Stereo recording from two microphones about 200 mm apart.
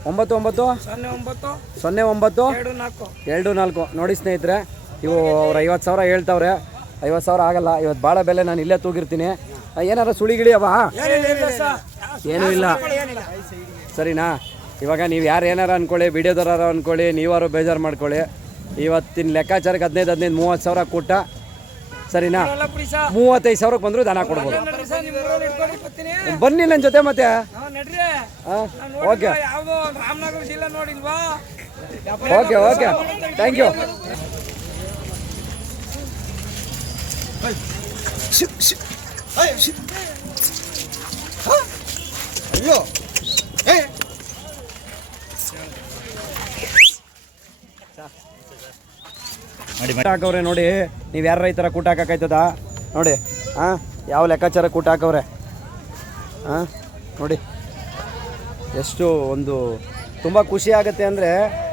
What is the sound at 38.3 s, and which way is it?
Speech, 5° left (ahead or behind).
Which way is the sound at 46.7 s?
40° right (ahead or behind).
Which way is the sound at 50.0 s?
5° left (ahead or behind).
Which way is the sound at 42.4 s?
15° left (ahead or behind).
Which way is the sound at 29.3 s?
15° right (ahead or behind).